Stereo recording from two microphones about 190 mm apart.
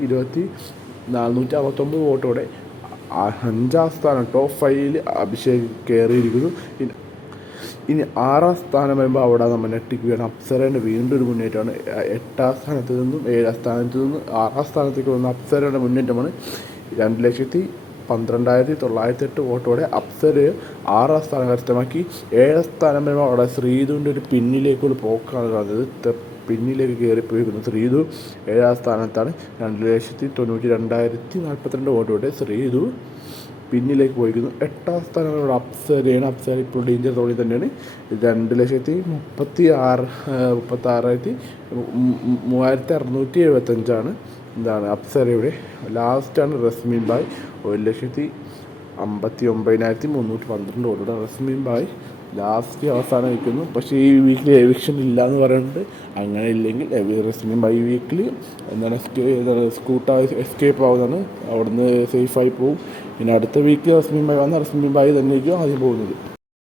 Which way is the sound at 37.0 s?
5° left (ahead or behind).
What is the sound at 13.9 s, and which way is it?
A man's voice, 20° right (ahead or behind).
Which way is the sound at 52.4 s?
10° right (ahead or behind).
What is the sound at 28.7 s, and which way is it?
Speech, 10° right (ahead or behind).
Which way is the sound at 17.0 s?
15° left (ahead or behind).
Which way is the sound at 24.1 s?
30° right (ahead or behind).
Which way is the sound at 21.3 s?
10° right (ahead or behind).